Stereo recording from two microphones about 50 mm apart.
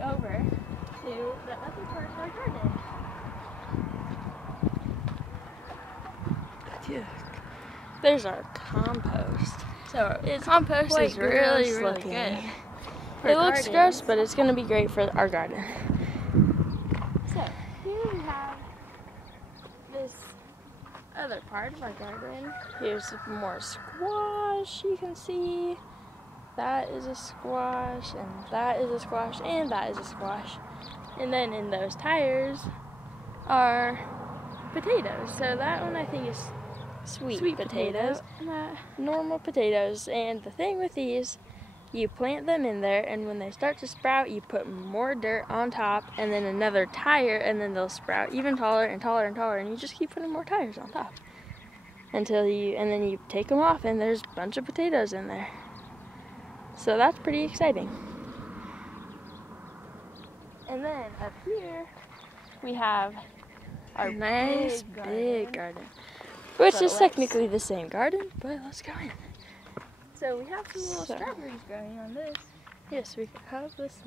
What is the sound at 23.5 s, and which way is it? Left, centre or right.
Speech, centre.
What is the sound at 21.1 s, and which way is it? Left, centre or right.
Speech, right.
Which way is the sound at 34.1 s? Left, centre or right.
Right.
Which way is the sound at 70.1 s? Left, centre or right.
Right.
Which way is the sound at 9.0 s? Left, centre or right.
Centre.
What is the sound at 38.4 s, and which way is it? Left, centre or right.
A woman's voice, right.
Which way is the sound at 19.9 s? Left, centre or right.
Right.